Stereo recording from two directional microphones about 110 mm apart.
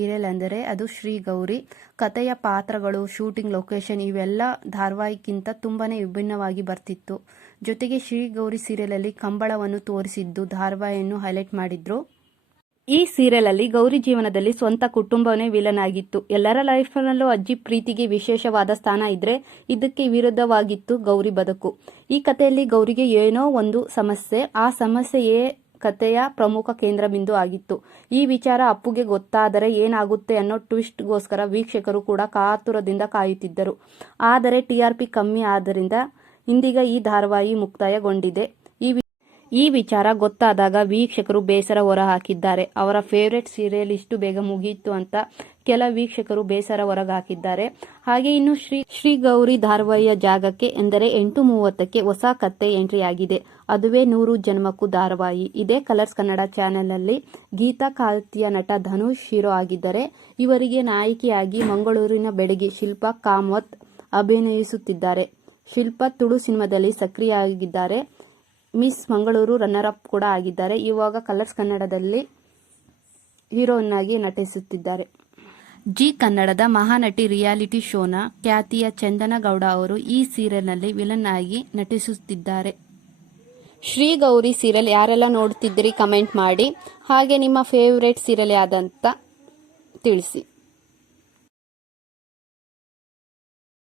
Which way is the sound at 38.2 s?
25° right (ahead or behind).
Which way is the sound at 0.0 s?
30° right (ahead or behind).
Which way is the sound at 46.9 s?
20° right (ahead or behind).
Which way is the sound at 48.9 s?
50° right (ahead or behind).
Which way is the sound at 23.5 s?
20° right (ahead or behind).